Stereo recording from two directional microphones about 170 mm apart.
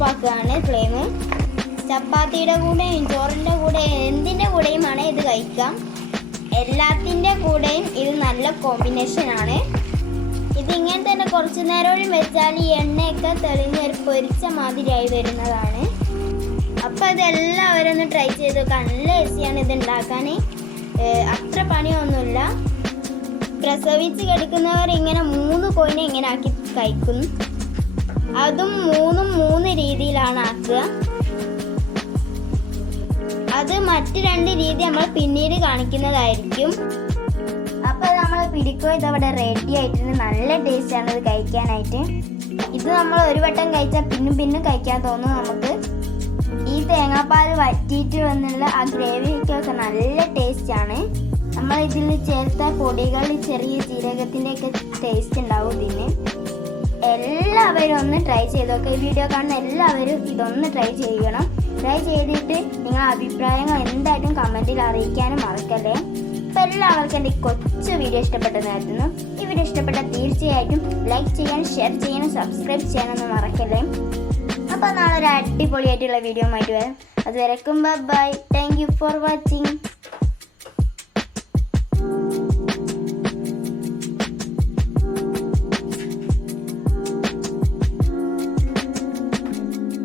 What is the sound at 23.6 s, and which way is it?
A child's voice, 30° left (ahead or behind).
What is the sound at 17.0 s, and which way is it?
Music, 40° left (ahead or behind).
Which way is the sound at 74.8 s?
15° left (ahead or behind).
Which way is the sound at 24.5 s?
30° left (ahead or behind).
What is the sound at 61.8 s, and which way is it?
A child's voice, 15° left (ahead or behind).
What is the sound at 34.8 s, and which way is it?
Music, 30° left (ahead or behind).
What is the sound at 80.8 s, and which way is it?
Music, centre (ahead or behind).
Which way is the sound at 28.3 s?
30° left (ahead or behind).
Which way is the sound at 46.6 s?
20° left (ahead or behind).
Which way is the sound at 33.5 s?
30° left (ahead or behind).